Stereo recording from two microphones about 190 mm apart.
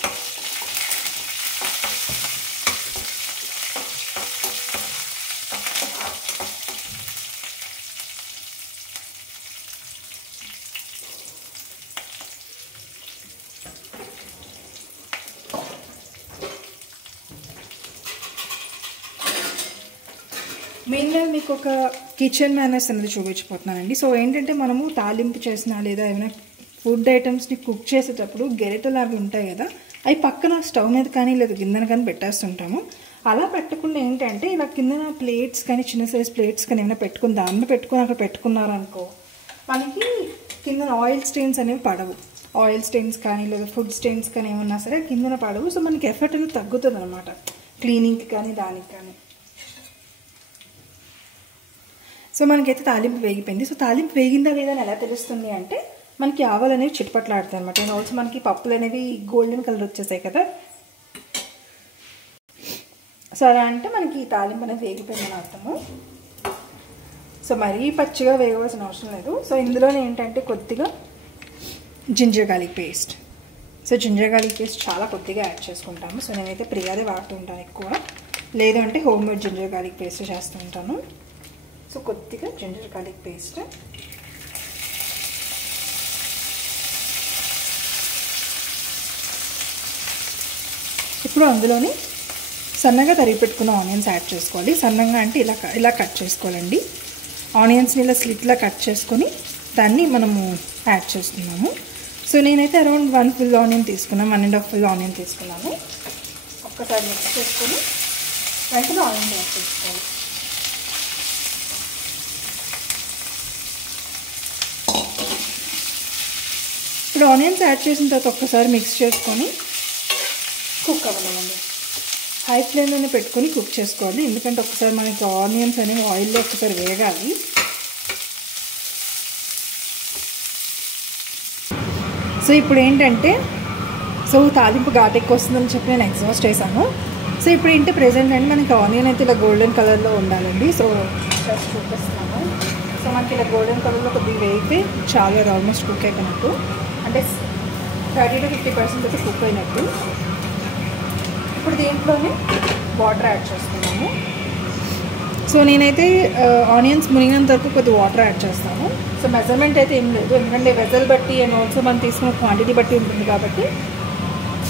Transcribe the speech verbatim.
మెయిన్గా మీకు ఒక కిచెన్ మేనర్స్ అనేది చూపించిపోతున్నానండి. సో ఏంటంటే మనము తాలింపు చేసినా లేదా ఏమైనా ఫుడ్ ఐటమ్స్ని కుక్ చేసేటప్పుడు గెరెటలు అవి ఉంటాయి కదా, అవి పక్కన స్టవ్ మీద కానీ లేదా గిన్నెన కానీ పెట్టేస్తుంటాము. అలా పెట్టకుండా ఏంటంటే ఇలా కిందన ప్లేట్స్ కానీ చిన్న సైజ్ ప్లేట్స్ కానీ ఏమైనా పెట్టుకుని దాన్ని పెట్టుకుని అక్కడ పెట్టుకున్నారనుకో మనకి కింద ఆయిల్ స్టెయిన్స్ అనేవి పడవు. ఆయిల్ స్టెయిన్స్ కానీ లేదా ఫుడ్ స్టెయిన్స్ కానీ ఏమన్నా సరే కిందన పడవు. సో మనకి ఎఫర్ట్ అనేది తగ్గుతుంది అనమాట క్లీనింగ్కి కానీ దానికి కానీ. సో మనకైతే తాలింపు వేగిపోయింది. సో తాలింపు వేగిందా లేదా అని ఎలా తెలుస్తుంది అంటే మనకి ఆవాలు అనేవి చిట్పట్లు ఆడుతాయి అనమాట. అండ్ ఆల్సో మనకి పప్పులు అనేవి గోల్డెన్ కలర్ వచ్చేసాయి కదా. సో అలా అంటే మనకి ఈ తాలింపు అనేది వేగిపోయిందని అర్థము. సో మరీ పచ్చిగా వేయవలసిన అవసరం లేదు. సో ఇందులోనే ఏంటంటే కొద్దిగా ginger garlic paste. So ginger garlic paste చాలా కొద్దిగా యాడ్ చేసుకుంటాము. సో నేనైతే ప్రియాదే వాడుతూ ఉంటాను ఎక్కువ, లేదు అంటే home made ginger garlic paste చేస్తూ ఉంటాను. సో కొద్దిగా జింజర్ గార్లిక్ పేస్ట్, ఇప్పుడు అందులోని సన్నగా తరిగి పెట్టుకున్న ఆనియన్స్ యాడ్ చేసుకోవాలి. సన్నగా అంటే ఇలా ఇలా కట్ చేసుకోవాలండి. ఆనియన్స్ని ఇలా స్లిట్లా కట్ చేసుకొని దాన్ని మనము యాడ్ చేస్తున్నాము. సో నేనైతే అరౌండ్ వన్ ఫుల్ ఆనియన్ తీసుకున్నాను, one and half full onion తీసుకున్నాను. ఒక్కసారి మిక్స్ చేసుకొని వెంటనే ఆనియన్ యాడ్ చేసుకోవాలి. ఇప్పుడు ఆనియన్స్ యాడ్ చేసిన తర్వాత ఒక్కసారి మిక్స్ చేసుకొని కుక్ అవ్వాలండి. హై ఫ్లేమ్లోనే పెట్టుకొని కుక్ చేసుకోవాలి, ఎందుకంటే ఒకసారి మనకి ఆనియన్స్ అనేవి ఆయిల్లో ఒకసారి వేగాలి. సో ఇప్పుడు ఏంటంటే సో తాలింపు ఘాటు ఎక్కువ వస్తుందని చెప్పి నేను ఎగ్జాస్ట్ చేశాను. సో ఇప్పుడు ఏంటి ప్రెజెంట్ అండి మనకి ఆనియన్ అయితే ఇలా గోల్డెన్ కలర్లో ఉండాలండి. సో జస్ట్ చూపిస్తున్నాను. సో మనకి ఇలా గోల్డెన్ కలర్లో కొద్దిగా వేగితే చాలా ఆల్మోస్ట్ కుక్ అయిపోయినట్టు, అంటే థర్టీ టు ఫిఫ్టీ పర్సెంట్ అయితే కుక్ అయినట్టు. ఇప్పుడు దీంట్లోనే వాటర్ యాడ్ చేసుకున్నాము. సో నేనైతే ఆనియన్స్ మునిగినంత వరకు కొద్దిగా వాటర్ యాడ్ చేస్తాను. సో మెజర్మెంట్ అయితే ఏం లేదు, ఎందుకంటే వెజల్ బట్టి అండ్ ఆల్సో మనం తీసుకున్న క్వాంటిటీ బట్టి ఉంటుంది కాబట్టి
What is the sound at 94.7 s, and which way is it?
Speech, 45° right (ahead or behind).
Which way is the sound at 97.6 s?
50° right (ahead or behind).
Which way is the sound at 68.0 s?
25° right (ahead or behind).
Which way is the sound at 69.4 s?
10° right (ahead or behind).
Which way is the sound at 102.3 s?
50° right (ahead or behind).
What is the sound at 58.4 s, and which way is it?
Speech, 25° right (ahead or behind).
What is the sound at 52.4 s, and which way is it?
A woman's voice, 40° right (ahead or behind).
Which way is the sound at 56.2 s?
30° right (ahead or behind).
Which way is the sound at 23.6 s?
55° right (ahead or behind).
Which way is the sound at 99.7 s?
50° right (ahead or behind).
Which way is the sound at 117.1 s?
50° right (ahead or behind).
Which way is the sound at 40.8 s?
30° right (ahead or behind).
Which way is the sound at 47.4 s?
35° right (ahead or behind).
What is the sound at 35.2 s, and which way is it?
A woman's voice, 40° right (ahead or behind).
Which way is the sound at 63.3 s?
40° right (ahead or behind).